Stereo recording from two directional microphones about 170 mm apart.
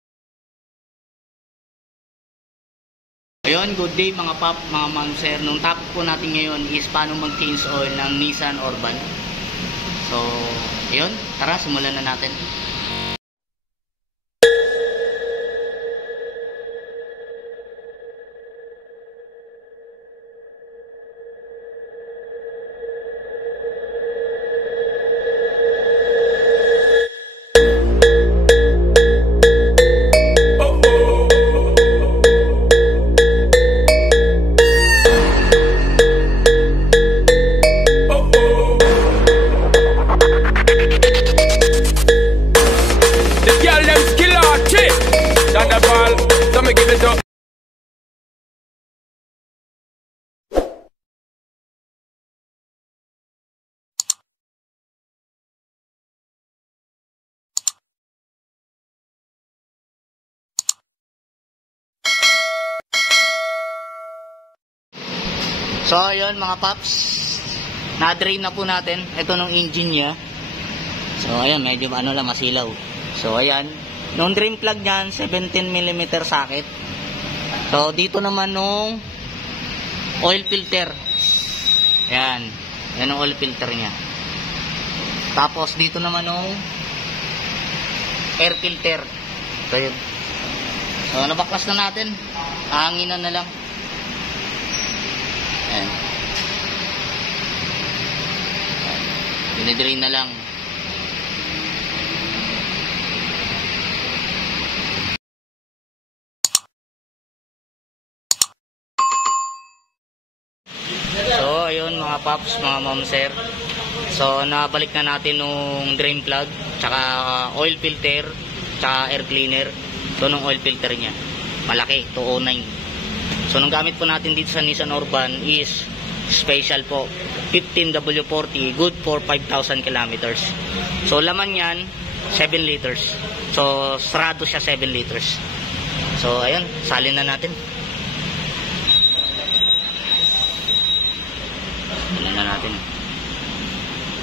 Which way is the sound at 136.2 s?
Centre (ahead or behind).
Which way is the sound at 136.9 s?
15° right (ahead or behind).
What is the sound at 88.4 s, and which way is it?
A man's voice, 10° right (ahead or behind).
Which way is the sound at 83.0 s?
5° right (ahead or behind).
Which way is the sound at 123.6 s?
20° right (ahead or behind).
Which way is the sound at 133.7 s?
15° left (ahead or behind).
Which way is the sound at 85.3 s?
15° right (ahead or behind).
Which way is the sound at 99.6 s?
5° right (ahead or behind).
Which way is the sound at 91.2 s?
5° right (ahead or behind).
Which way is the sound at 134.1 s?
10° right (ahead or behind).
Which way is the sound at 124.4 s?
10° right (ahead or behind).